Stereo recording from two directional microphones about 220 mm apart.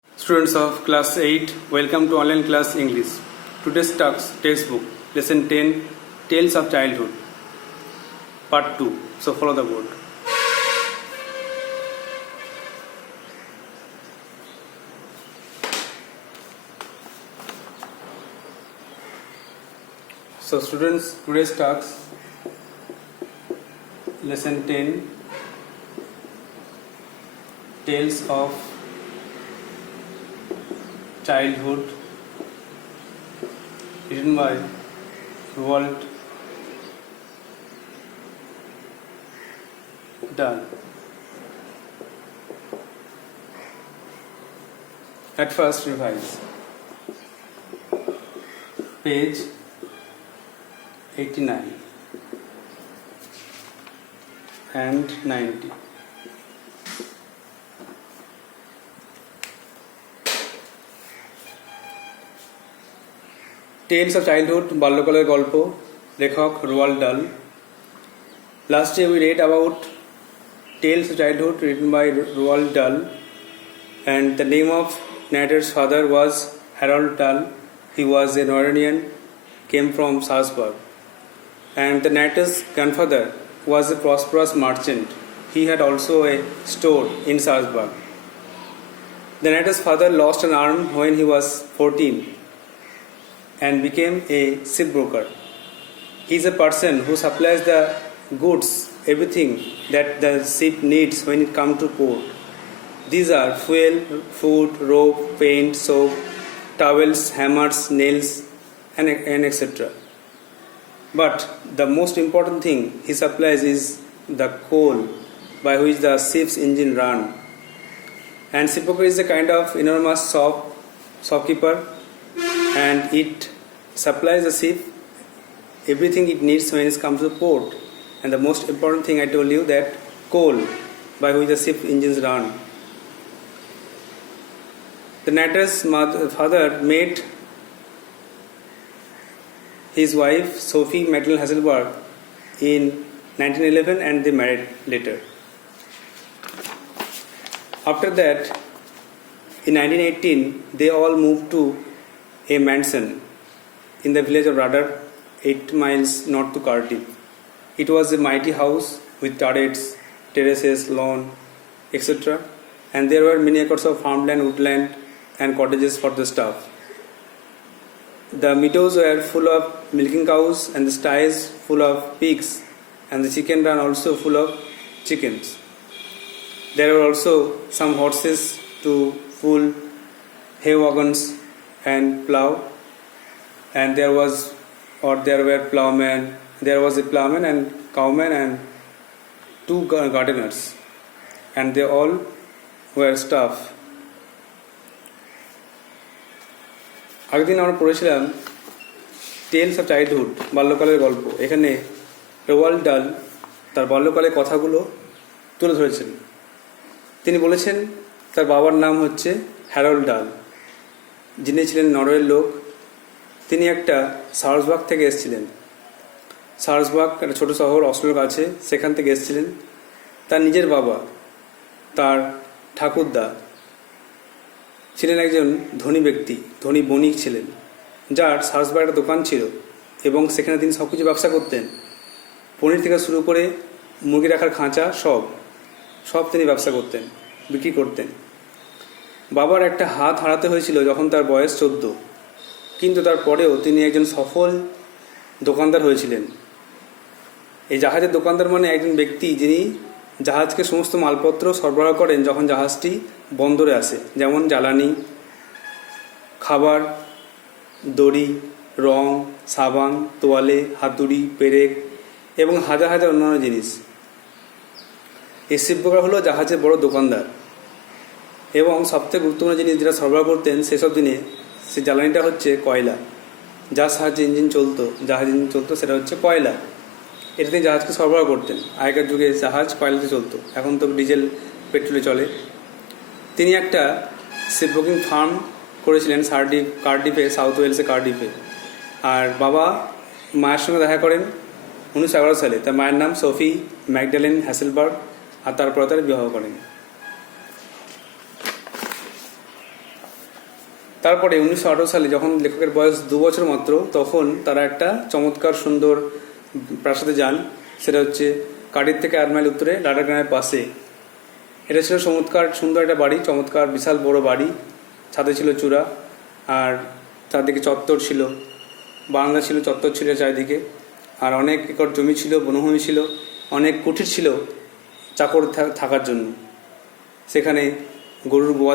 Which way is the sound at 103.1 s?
40° left (ahead or behind).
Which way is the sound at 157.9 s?
40° left (ahead or behind).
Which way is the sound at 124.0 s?
45° left (ahead or behind).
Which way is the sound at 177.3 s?
45° left (ahead or behind).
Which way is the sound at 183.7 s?
35° left (ahead or behind).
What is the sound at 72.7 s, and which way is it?
A man's voice, 35° left (ahead or behind).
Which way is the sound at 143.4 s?
40° left (ahead or behind).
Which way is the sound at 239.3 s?
45° left (ahead or behind).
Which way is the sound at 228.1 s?
40° left (ahead or behind).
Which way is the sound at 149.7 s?
40° left (ahead or behind).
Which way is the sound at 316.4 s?
40° left (ahead or behind).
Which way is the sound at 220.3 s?
45° left (ahead or behind).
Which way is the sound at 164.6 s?
45° left (ahead or behind).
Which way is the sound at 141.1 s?
40° left (ahead or behind).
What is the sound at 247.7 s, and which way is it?
A man's voice, 45° left (ahead or behind).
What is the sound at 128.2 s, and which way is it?
Speech, 45° left (ahead or behind).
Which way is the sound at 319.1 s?
45° left (ahead or behind).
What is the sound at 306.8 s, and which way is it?
A man's voice, 45° left (ahead or behind).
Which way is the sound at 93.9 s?
35° left (ahead or behind).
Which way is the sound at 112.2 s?
40° left (ahead or behind).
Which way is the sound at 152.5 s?
45° left (ahead or behind).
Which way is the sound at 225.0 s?
45° left (ahead or behind).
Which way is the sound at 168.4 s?
45° left (ahead or behind).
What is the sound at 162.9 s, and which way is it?
Speech, 45° left (ahead or behind).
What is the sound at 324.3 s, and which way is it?
A man's voice, 40° left (ahead or behind).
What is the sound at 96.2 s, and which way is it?
Speech, 35° left (ahead or behind).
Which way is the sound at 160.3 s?
40° left (ahead or behind).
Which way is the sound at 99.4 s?
40° left (ahead or behind).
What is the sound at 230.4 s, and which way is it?
A man's voice, 45° left (ahead or behind).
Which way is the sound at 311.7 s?
40° left (ahead or behind).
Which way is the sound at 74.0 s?
40° left (ahead or behind).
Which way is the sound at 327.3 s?
45° left (ahead or behind).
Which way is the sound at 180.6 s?
35° left (ahead or behind).